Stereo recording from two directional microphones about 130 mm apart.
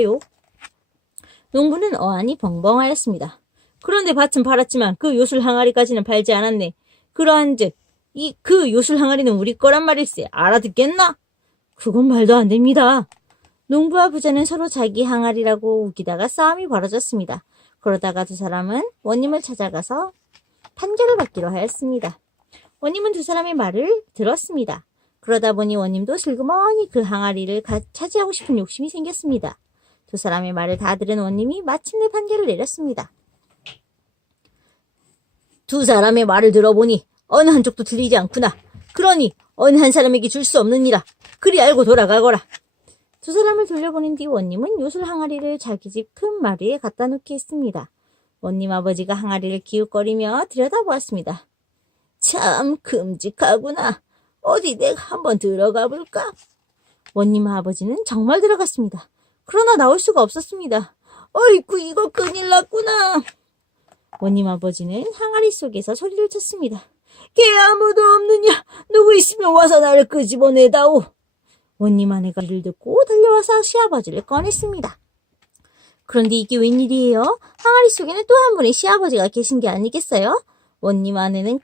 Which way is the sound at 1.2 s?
40° right (ahead or behind).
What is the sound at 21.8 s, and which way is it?
Speech, 40° right (ahead or behind).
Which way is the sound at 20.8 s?
35° right (ahead or behind).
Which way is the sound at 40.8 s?
30° right (ahead or behind).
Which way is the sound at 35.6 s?
35° right (ahead or behind).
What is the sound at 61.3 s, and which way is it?
Speech, 35° right (ahead or behind).